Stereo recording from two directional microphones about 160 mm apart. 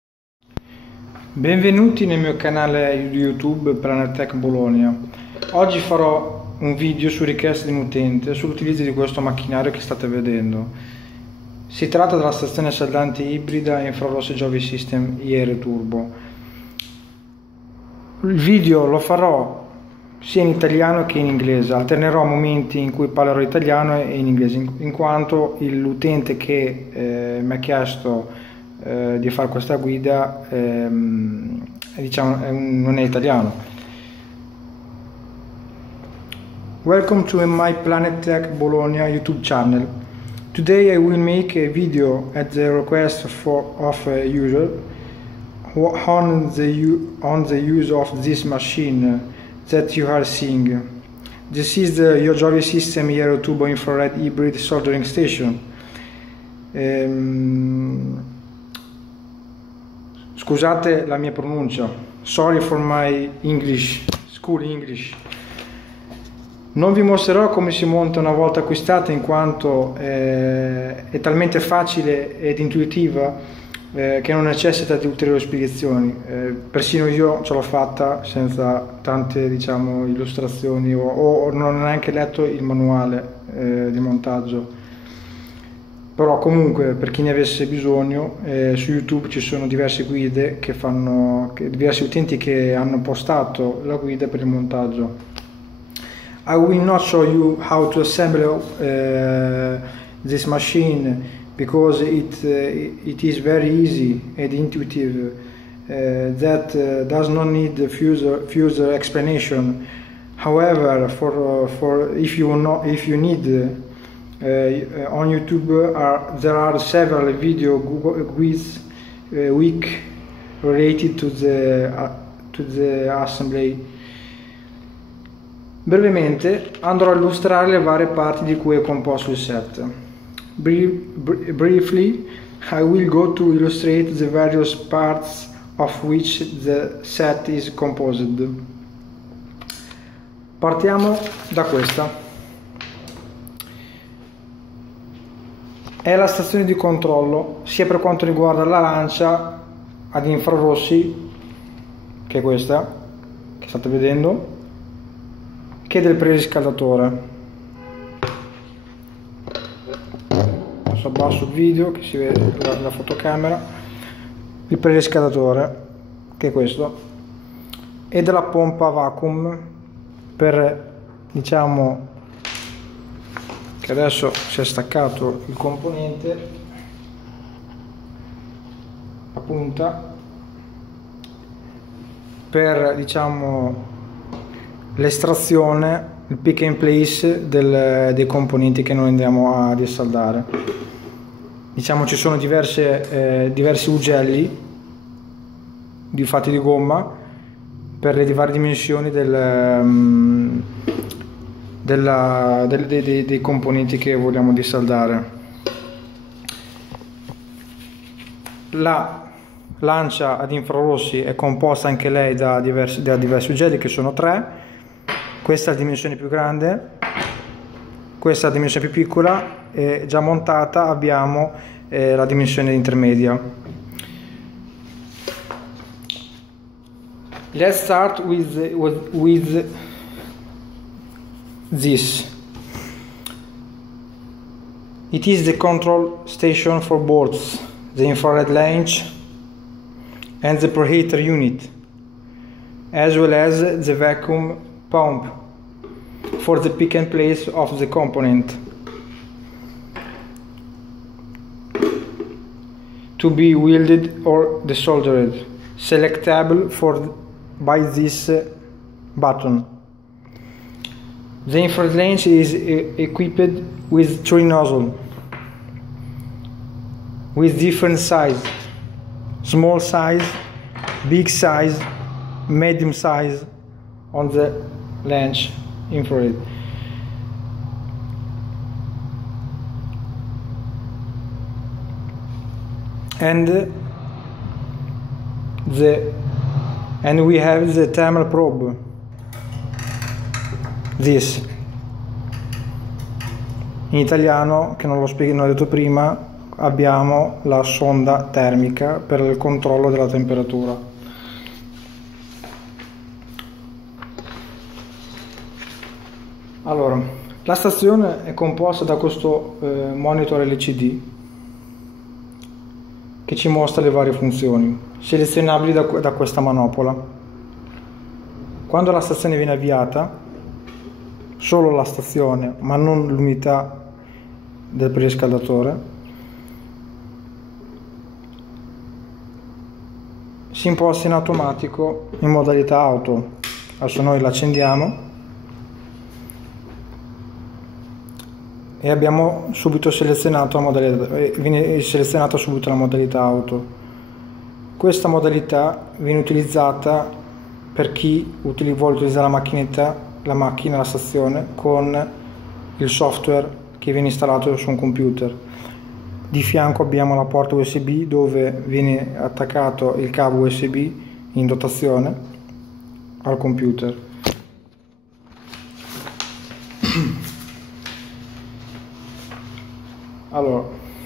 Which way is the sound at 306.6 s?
15° left (ahead or behind).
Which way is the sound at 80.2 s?
5° left (ahead or behind).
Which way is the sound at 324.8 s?
35° left (ahead or behind).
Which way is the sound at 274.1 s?
10° left (ahead or behind).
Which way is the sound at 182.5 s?
30° left (ahead or behind).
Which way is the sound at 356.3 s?
35° left (ahead or behind).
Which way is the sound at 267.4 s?
10° left (ahead or behind).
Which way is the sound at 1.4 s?
10° left (ahead or behind).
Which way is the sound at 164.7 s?
15° left (ahead or behind).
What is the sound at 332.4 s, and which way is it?
A man's voice, 40° left (ahead or behind).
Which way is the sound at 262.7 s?
5° left (ahead or behind).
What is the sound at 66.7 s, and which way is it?
A man's voice, 5° left (ahead or behind).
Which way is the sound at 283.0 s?
20° left (ahead or behind).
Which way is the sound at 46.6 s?
15° left (ahead or behind).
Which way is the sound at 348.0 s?
25° left (ahead or behind).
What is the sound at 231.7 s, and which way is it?
A man's voice, 30° left (ahead or behind).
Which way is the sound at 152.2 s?
20° left (ahead or behind).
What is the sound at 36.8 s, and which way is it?
Speech, 25° left (ahead or behind).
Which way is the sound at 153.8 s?
15° left (ahead or behind).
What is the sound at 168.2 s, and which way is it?
Speech, 25° left (ahead or behind).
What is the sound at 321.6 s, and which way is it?
Speech, 40° left (ahead or behind).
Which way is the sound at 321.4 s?
25° left (ahead or behind).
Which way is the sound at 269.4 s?
20° left (ahead or behind).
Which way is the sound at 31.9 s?
15° left (ahead or behind).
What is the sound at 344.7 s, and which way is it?
A man's voice, 30° left (ahead or behind).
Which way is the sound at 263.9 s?
20° left (ahead or behind).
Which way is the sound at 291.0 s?
20° left (ahead or behind).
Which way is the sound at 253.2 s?
5° left (ahead or behind).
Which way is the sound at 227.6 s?
10° left (ahead or behind).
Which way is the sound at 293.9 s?
30° left (ahead or behind).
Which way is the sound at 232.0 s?
25° left (ahead or behind).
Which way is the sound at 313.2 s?
15° left (ahead or behind).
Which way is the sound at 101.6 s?
20° left (ahead or behind).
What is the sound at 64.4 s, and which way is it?
A man's voice, 10° left (ahead or behind).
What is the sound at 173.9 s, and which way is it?
Speech, 15° left (ahead or behind).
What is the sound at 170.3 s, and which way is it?
Speech, 40° left (ahead or behind).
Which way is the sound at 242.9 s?
20° left (ahead or behind).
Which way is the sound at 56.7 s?
15° left (ahead or behind).